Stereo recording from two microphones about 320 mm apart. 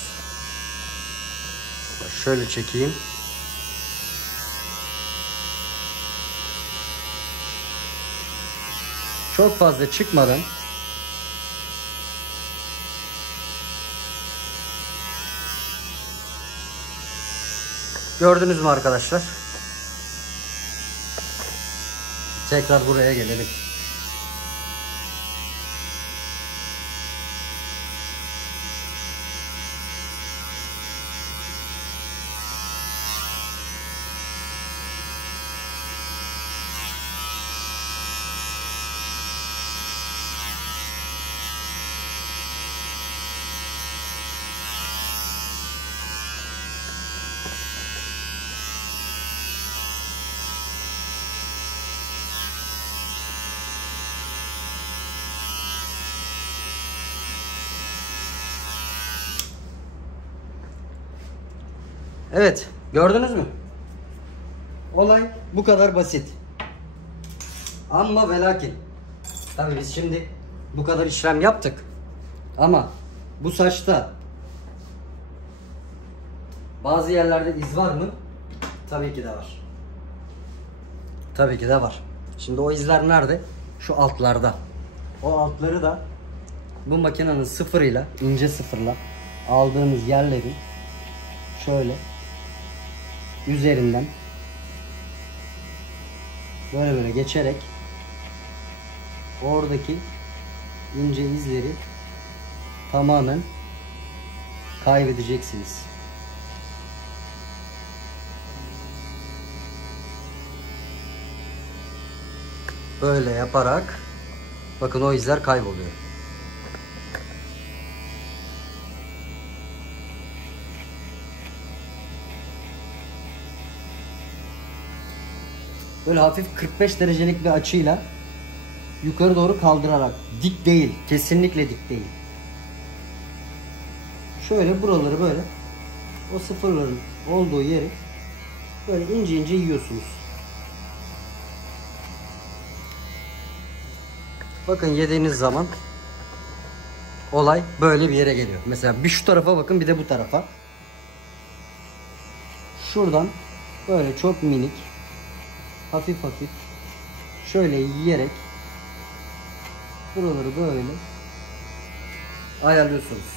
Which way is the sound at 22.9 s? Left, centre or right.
Right.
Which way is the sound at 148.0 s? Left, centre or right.
Right.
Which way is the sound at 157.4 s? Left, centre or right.
Centre.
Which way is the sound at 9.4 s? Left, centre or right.
Right.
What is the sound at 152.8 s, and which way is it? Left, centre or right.
Speech, centre.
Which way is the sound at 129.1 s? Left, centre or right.
Right.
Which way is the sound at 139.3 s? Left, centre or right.
Right.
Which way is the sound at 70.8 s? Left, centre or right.
Centre.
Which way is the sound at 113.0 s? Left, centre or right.
Centre.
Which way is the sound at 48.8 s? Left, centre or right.
Centre.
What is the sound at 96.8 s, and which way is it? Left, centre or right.
Speech, right.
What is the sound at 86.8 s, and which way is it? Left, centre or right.
A man's voice, right.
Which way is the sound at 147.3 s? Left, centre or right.
Centre.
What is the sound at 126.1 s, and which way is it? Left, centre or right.
Speech, right.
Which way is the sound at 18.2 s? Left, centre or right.
Centre.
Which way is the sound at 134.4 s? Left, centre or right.
Right.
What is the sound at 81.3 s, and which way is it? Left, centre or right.
A man's voice, right.